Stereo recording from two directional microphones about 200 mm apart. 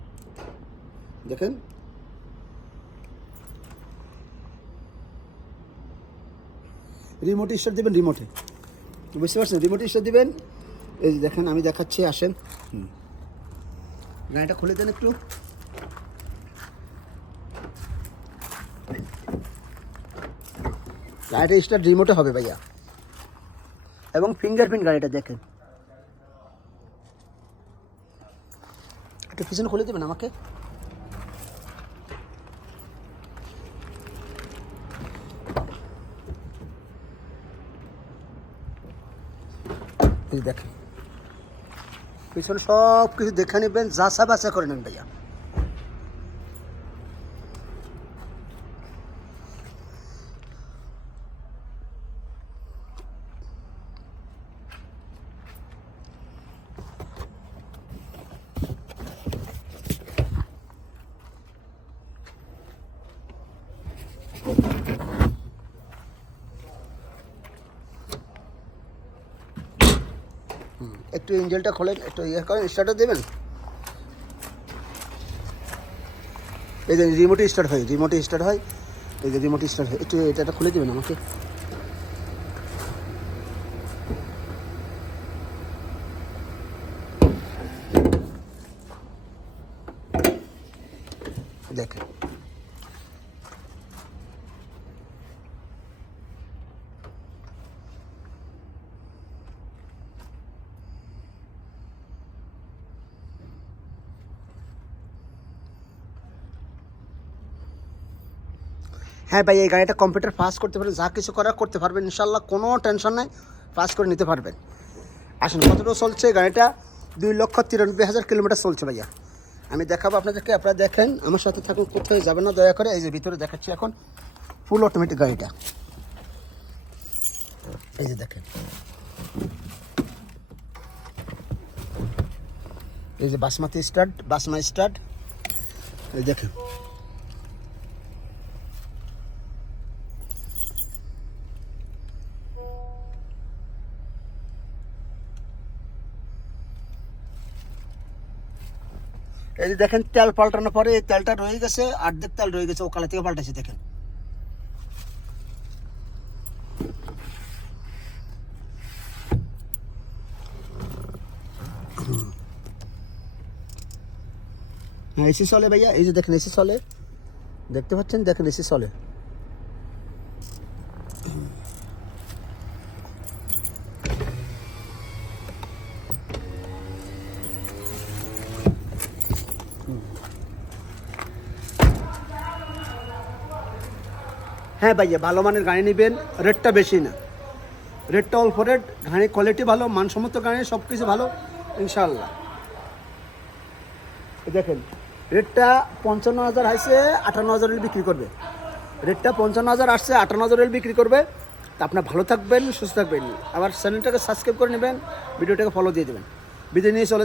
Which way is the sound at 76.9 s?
20° right (ahead or behind).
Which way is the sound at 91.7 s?
15° right (ahead or behind).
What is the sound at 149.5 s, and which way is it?
Speech, 5° right (ahead or behind).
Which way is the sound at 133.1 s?
25° left (ahead or behind).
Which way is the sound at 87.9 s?
Centre (ahead or behind).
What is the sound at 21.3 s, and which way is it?
Speech, 25° left (ahead or behind).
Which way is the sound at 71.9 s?
Centre (ahead or behind).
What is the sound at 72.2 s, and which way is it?
Speech, 20° right (ahead or behind).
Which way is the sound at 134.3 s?
Centre (ahead or behind).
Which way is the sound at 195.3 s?
15° left (ahead or behind).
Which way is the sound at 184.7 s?
Centre (ahead or behind).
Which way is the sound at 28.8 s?
15° right (ahead or behind).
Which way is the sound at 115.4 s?
10° right (ahead or behind).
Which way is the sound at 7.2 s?
30° right (ahead or behind).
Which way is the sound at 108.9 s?
15° right (ahead or behind).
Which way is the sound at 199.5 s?
Centre (ahead or behind).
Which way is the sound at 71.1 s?
20° right (ahead or behind).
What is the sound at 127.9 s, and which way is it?
Speech, 20° left (ahead or behind).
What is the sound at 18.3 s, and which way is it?
Boat, centre (ahead or behind).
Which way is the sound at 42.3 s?
10° right (ahead or behind).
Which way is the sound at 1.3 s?
25° right (ahead or behind).